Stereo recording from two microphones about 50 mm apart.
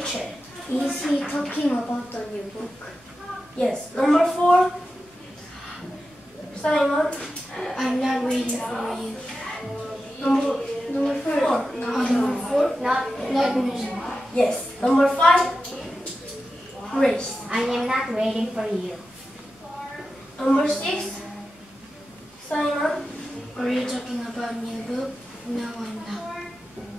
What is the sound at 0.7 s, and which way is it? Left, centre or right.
A woman's voice, left.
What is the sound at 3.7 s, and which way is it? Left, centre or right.
A woman's voice, centre.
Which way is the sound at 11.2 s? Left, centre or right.
Centre.